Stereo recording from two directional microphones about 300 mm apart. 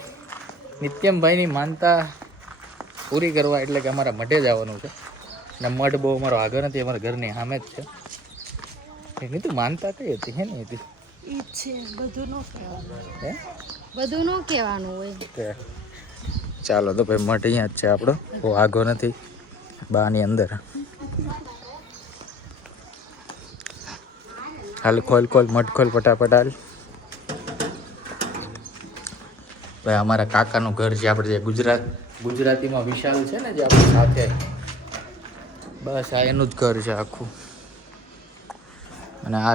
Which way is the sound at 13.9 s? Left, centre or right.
Centre.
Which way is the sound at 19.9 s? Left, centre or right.
Centre.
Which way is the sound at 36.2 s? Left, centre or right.
Right.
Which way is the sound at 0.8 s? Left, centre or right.
Centre.